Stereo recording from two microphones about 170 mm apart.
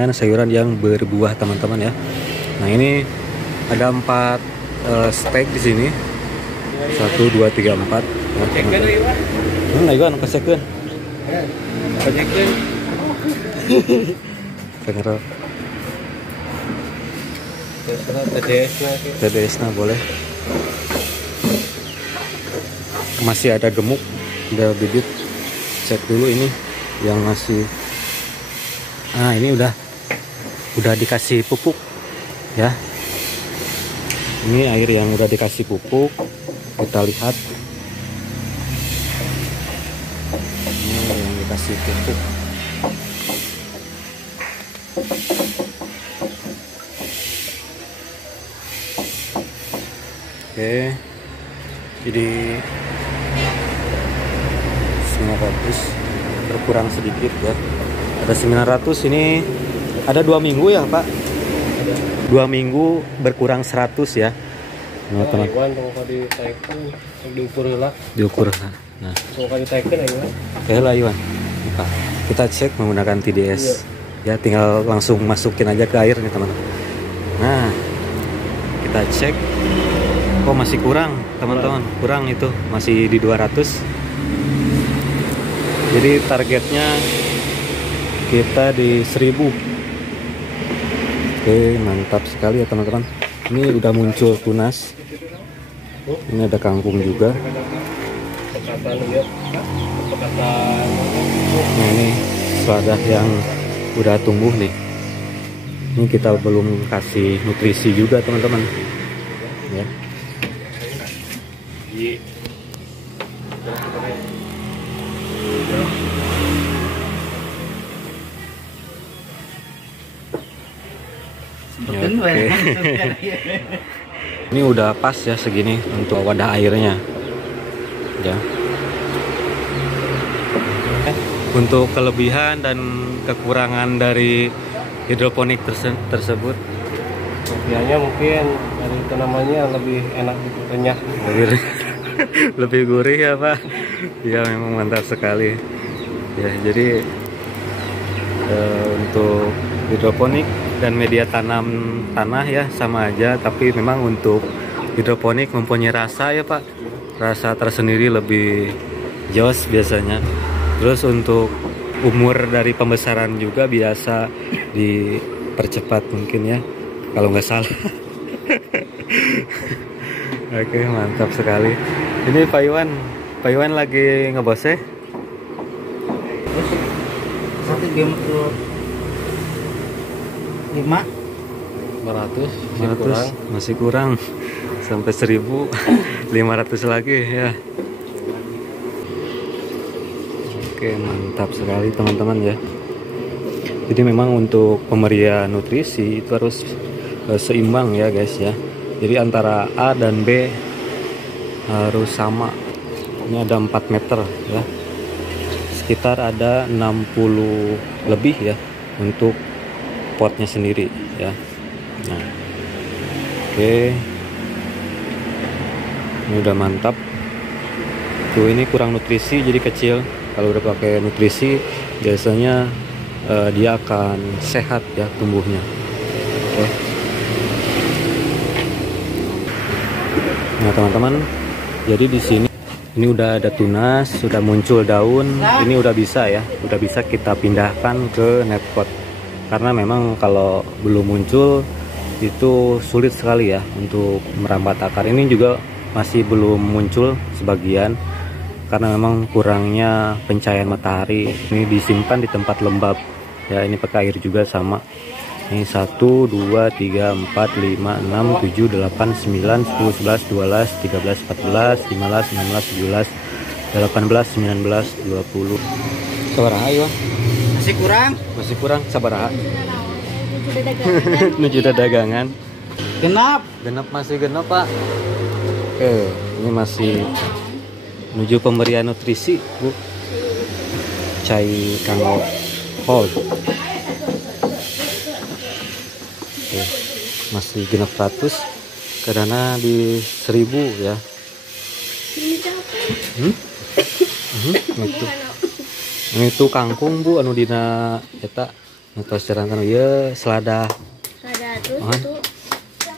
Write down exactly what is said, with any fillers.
sayuran yang berbuah teman-teman ya. Nah ini ada empat uh, steak di sini. Satu, dua, tiga, empat. Mana Iwan kesekeun? Kesekeun. Pengen. T D S-nya boleh. Masih ada gemuk, ada bibit. Cek dulu ini yang masih. Ah ini udah. Udah dikasih pupuk ya. Ini air yang udah dikasih pupuk, kita lihat ini yang dikasih pupuk. Oke, jadi sembilan ratus berkurang sedikit ya, ada sembilan ratus. Ini ada dua minggu ya Pak? Ada. Dua minggu berkurang seratus ya. Nah, teman. Diukur lah. Diukur lah. Nah. Oke lah Iwan. Nah, kita cek menggunakan T D S. Iya. Ya, tinggal langsung masukin aja ke air nih teman-teman. Nah, kita cek. Kok masih kurang teman-teman? Kurang itu masih di dua ratus. Jadi targetnya kita di seribu. Oke, mantap sekali ya teman-teman. Ini udah muncul tunas. Ini ada kangkung juga. Nah ini seladah yang udah tumbuh nih. Ini kita belum kasih nutrisi juga teman-teman. Ya. Oke. Ini udah pas ya segini untuk wadah airnya ya. Untuk kelebihan dan kekurangan dari hidroponik terse tersebut kelebihannya mungkin dari tanamannya lebih enak renyah, lebih lebih gurih ya Pak ya, memang mantap sekali ya. Jadi eh, untuk hidroponik dan media tanam tanah ya sama aja, tapi memang untuk hidroponik mempunyai rasa ya Pak, rasa tersendiri, lebih jos biasanya. Terus untuk umur dari pembesaran juga biasa dipercepat mungkin ya, kalau nggak salah. Oke, mantap sekali. Ini Pak Iwan, Pak Iwan lagi ngebos ya? Satu diameter lima. lima ratus masih kurang. Masih kurang sampai seribu lima ratus lagi ya. Oke, mantap sekali teman-teman ya. Jadi memang untuk pemberian nutrisi itu harus uh, seimbang ya guys ya. Jadi antara A dan B harus sama. Ini ada empat meter ya. Sekitar ada enam puluh lebih ya untuk potnya sendiri ya. Nah, oke, ini udah mantap. Tuh, ini kurang nutrisi jadi kecil. Kalau udah pakai nutrisi biasanya uh, dia akan sehat ya tumbuhnya. Oke. Nah teman-teman, jadi di sini ini udah ada tunas, sudah muncul daun. Ini udah bisa ya, udah bisa kita pindahkan ke netpot. Karena memang kalau belum muncul itu sulit sekali ya untuk merambat akar. Ini juga masih belum muncul sebagian karena memang kurangnya pencahayaan matahari. Ini disimpan di tempat lembab ya. Ini pakai air juga sama. Ini satu, dua, tiga, empat, lima, enam, tujuh, delapan, sembilan, sepuluh, sebelas, dua belas, tiga belas, empat belas, lima belas, enam belas, tujuh belas, delapan belas, sembilan belas, dua puluh. Sabaraha ya? Masih kurang? Masih kurang sabaraha? Nuju dagangan. Genap. Genap masih genap Pak. Oke, ini masih menuju pemberian nutrisi Bu. Cai Kanggo Hold. Oke, masih genap ratus. Karena di seribu ya. Hmm? Hmm, itu. Ini tuh kangkung Bu anu dina eta. Ngetos cerangan ya selada. Selada terus itu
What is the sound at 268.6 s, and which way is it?
Speech, 5° left (ahead or behind).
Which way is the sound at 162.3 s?
45° left (ahead or behind).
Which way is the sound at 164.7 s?
60° left (ahead or behind).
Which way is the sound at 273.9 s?
10° right (ahead or behind).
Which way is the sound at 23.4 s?
10° left (ahead or behind).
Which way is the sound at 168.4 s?
45° left (ahead or behind).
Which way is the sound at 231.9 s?
35° left (ahead or behind).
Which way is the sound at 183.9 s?
5° right (ahead or behind).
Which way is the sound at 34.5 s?
40° left (ahead or behind).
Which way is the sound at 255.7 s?
10° left (ahead or behind).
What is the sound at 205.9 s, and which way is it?
Speech, 15° right (ahead or behind).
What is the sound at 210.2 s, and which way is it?
Speech, 5° right (ahead or behind).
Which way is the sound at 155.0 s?
20° left (ahead or behind).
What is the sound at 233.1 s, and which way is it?
Speech, 20° left (ahead or behind).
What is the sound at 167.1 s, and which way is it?
Speech, 50° left (ahead or behind).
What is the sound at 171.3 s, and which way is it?
Speech, 20° left (ahead or behind).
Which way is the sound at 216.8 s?
Centre (ahead or behind).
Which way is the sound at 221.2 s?
Centre (ahead or behind).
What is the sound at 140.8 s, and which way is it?
Speech, 20° left (ahead or behind).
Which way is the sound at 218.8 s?
5° right (ahead or behind).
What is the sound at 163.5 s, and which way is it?
Speech, 50° left (ahead or behind).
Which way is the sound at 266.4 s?
30° left (ahead or behind).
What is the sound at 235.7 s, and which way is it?
Speech, 20° left (ahead or behind).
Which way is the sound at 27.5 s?
25° left (ahead or behind).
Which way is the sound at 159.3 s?
45° left (ahead or behind).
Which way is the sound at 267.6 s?
60° left (ahead or behind).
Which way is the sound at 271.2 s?
5° left (ahead or behind).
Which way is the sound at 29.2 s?
20° left (ahead or behind).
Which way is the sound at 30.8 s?
10° left (ahead or behind).